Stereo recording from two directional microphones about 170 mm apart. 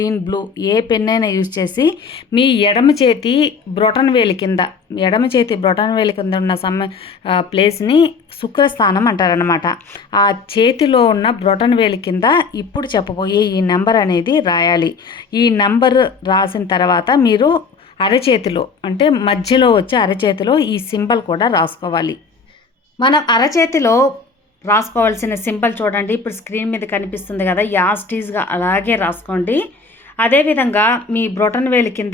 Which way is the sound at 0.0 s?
25° left (ahead or behind).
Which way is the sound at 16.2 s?
30° left (ahead or behind).